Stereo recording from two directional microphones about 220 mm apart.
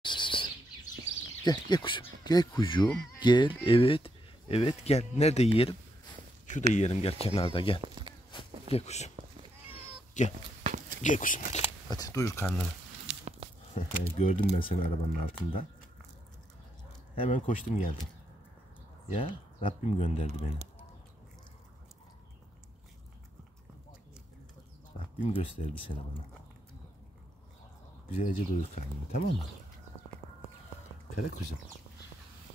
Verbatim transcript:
Gel gel kuşum. Gel kuşum. Gel. Evet. Evet gel. Nerede yiyelim? Şurada yiyelim, gel kenarda gel. Gel kuşum. Gel. Gel kuşum hadi. Hadi doyur karnını. Gördüm ben seni arabanın altında. Hemen koştum geldim. Ya Rabbim gönderdi beni. Rabbim gösterdi seni bana. Güzelce doyur karnını, tamam mı? Kara kuzum.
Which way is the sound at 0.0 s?
20° left (ahead or behind).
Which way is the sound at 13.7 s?
30° left (ahead or behind).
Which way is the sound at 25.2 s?
25° left (ahead or behind).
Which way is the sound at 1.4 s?
20° left (ahead or behind).